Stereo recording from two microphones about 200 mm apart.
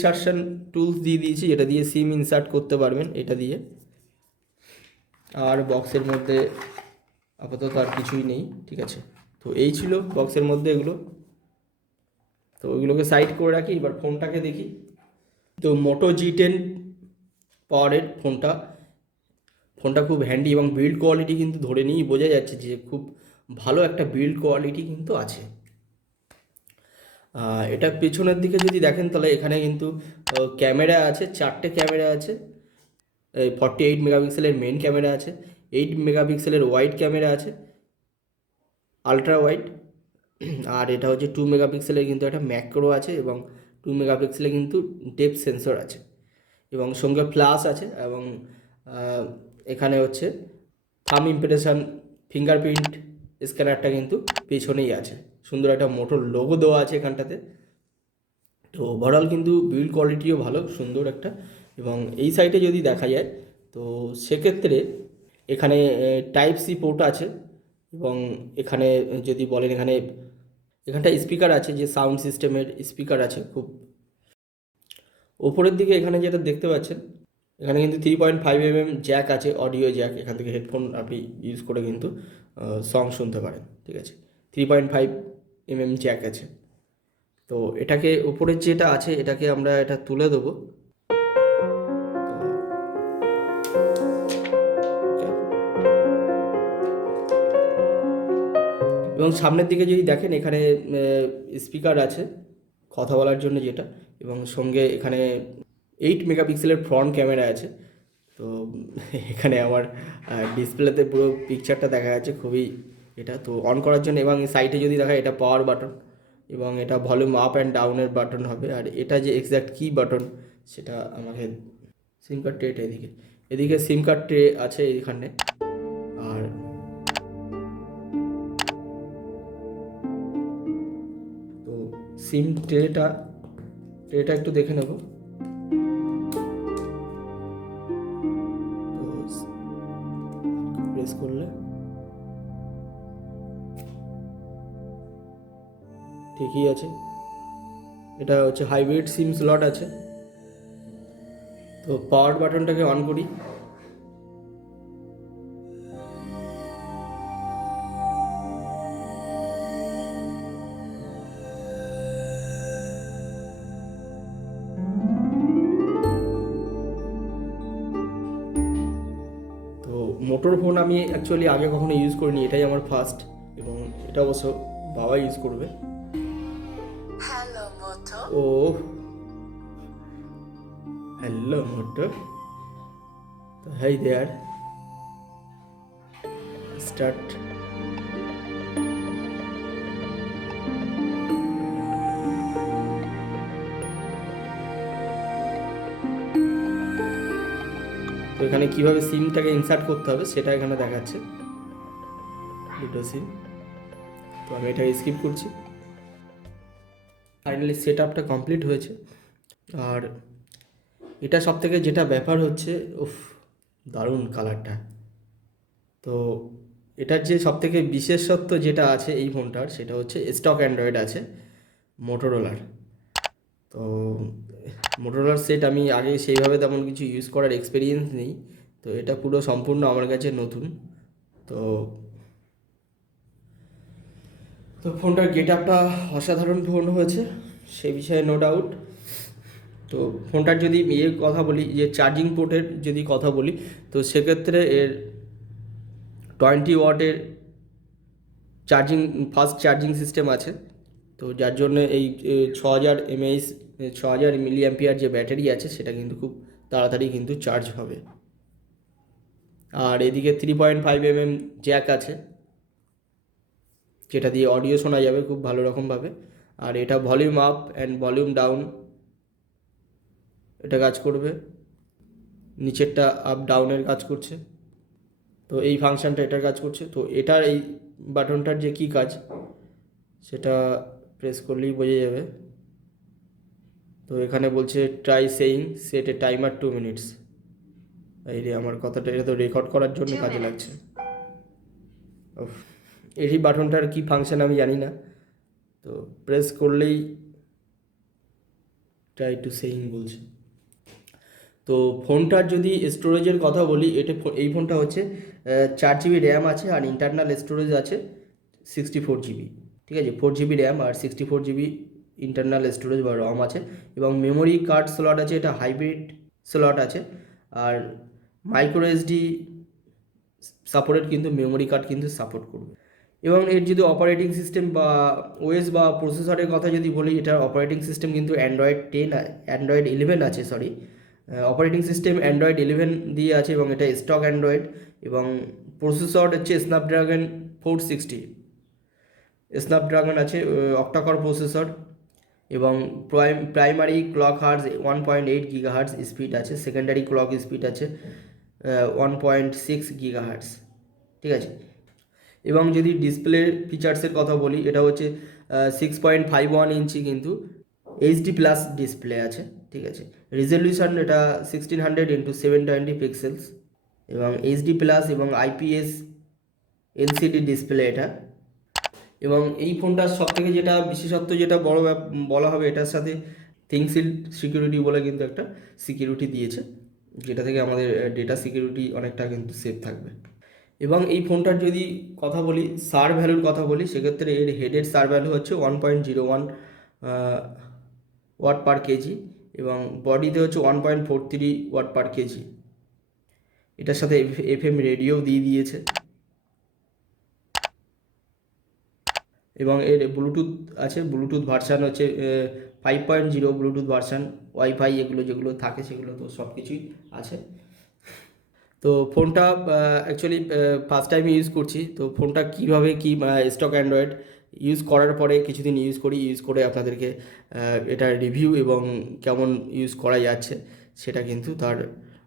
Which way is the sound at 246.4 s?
55° right (ahead or behind).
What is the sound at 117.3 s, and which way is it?
A man's voice, 45° right (ahead or behind).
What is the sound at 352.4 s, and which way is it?
Speech, 55° right (ahead or behind).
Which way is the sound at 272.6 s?
45° right (ahead or behind).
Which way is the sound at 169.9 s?
45° right (ahead or behind).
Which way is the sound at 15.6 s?
40° right (ahead or behind).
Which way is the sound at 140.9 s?
40° right (ahead or behind).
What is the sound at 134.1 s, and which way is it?
A man's voice, 50° right (ahead or behind).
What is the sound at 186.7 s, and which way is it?
Music, 45° right (ahead or behind).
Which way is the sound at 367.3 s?
55° right (ahead or behind).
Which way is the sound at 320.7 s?
55° right (ahead or behind).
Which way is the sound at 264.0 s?
45° right (ahead or behind).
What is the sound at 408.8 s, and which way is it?
Speech, 45° right (ahead or behind).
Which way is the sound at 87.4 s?
40° right (ahead or behind).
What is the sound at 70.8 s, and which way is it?
Speech, 40° right (ahead or behind).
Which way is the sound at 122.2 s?
50° right (ahead or behind).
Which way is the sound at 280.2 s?
40° right (ahead or behind).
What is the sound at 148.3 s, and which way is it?
Speech, 40° right (ahead or behind).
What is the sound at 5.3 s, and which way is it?
A man's voice, 55° right (ahead or behind).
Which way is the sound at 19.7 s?
45° right (ahead or behind).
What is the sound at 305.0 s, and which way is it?
A man's voice, 45° right (ahead or behind).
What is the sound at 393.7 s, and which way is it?
Speech, 55° right (ahead or behind).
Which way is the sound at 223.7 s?
45° right (ahead or behind).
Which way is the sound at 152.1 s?
40° right (ahead or behind).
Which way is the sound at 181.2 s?
45° right (ahead or behind).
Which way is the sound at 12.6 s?
50° right (ahead or behind).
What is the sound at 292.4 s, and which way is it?
Speech, 40° right (ahead or behind).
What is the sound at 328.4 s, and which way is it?
A man's voice, 55° right (ahead or behind).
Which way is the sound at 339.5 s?
55° right (ahead or behind).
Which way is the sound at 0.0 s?
50° right (ahead or behind).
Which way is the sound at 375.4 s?
55° right (ahead or behind).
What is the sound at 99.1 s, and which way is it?
Speech, 40° right (ahead or behind).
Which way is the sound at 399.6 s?
55° right (ahead or behind).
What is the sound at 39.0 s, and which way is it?
Speech, 40° right (ahead or behind).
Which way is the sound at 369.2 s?
50° right (ahead or behind).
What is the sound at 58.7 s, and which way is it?
Speech, 40° right (ahead or behind).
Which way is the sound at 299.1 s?
45° right (ahead or behind).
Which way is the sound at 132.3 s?
55° right (ahead or behind).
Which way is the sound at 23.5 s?
40° right (ahead or behind).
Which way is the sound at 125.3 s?
Centre (ahead or behind).